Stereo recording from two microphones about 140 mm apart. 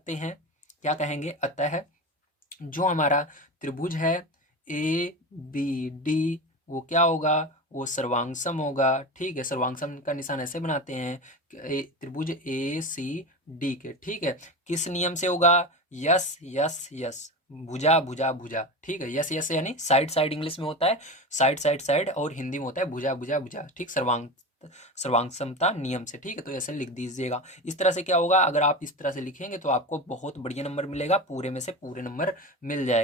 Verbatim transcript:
हैं, क्या कहेंगे, अतः जो हमारा त्रिभुज है ए बी डी वो क्या होगा, वो सर्वांगसम होगा। ठीक है, सर्वांगसम का निशान ऐसे बनाते हैं त्रिभुज ए सी डी के। ठीक है, किस नियम से होगा, यस यस यस, भुजा भुजा भुजा। ठीक है, यस यस यानी साइड साइड इंग्लिश में होता है साइड साइड साइड, और हिंदी में होता है भुजा भुजा भुजा। ठीक, सर्वांग सर्वांगसमता नियम से। ठीक है, तो ऐसे लिख दीजिएगा। इस तरह से क्या होगा, अगर आप इस तरह से लिखेंगे तो आपको बहुत बढ़िया नंबर मिलेगा, पूरे में से पूरे नंबर मिल जाएगा।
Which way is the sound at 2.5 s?
75° left (ahead or behind).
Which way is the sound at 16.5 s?
55° left (ahead or behind).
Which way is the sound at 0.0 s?
60° left (ahead or behind).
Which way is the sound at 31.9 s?
70° left (ahead or behind).